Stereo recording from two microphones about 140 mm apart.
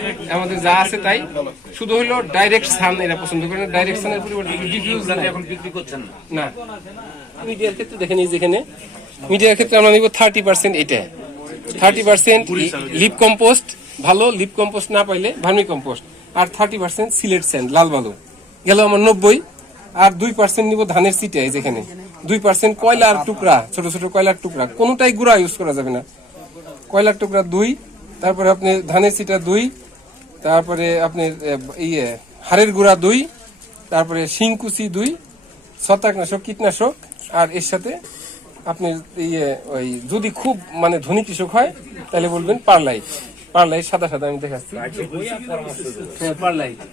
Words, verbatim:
আমাদের যা আছে তাই, শুধু হলো ডাইরেক্ট সান এরা পছন্দ করে না, ডাইরেক্ট সানের পরিবর্তে ডিফিউজ জানি এখন বিক্রি করছেন না। মিডিয়ার ক্ষেত্রে দেখেন এই যেখানে মিডিয়ার ক্ষেত্রে আমরা নিব থার্টি পার্সেন্ট, এটা থার্টি পার্সেন্ট লিপ কম্পোস্ট, ভালো লিপ কম্পোস্ট না পাইলে ভার্মি কম্পোস্ট, আর থার্টি পার্সেন্ট সিলেট স্যান্ড লাল বালু গেল আমার নব্বই। আর দুই পার্সেন্ট নিব ধানের সিটে, যেখানে দুই পার্সেন্ট কয়লার টুকরা, ছোট ছোট কয়লার টুকরা, কোনোটাই গুঁড়া ইউজ করা যাবে না, কয়লার টুকরা দুই, তারপরে আপনি ধানের সিটা দুই, তারপরে আপনার ইয়ে হাড়ের গুঁড়া দুই, তারপরে শিংকুচি দুই, ছত্রাকনাশক কীটনাশক, আর এর সাথে আপনার ইয়ে ওই যদি খুব মানে ধনী কৃষক হয় তাহলে বলবেন পারলাইট, পারলাইট সাদা সাদা আমি দেখাচ্ছি, পারলাইট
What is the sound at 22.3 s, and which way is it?
Speech, 45° right (ahead or behind).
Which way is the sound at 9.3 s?
60° right (ahead or behind).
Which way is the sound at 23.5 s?
45° right (ahead or behind).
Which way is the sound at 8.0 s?
40° right (ahead or behind).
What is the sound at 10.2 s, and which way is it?
Speech, 55° right (ahead or behind).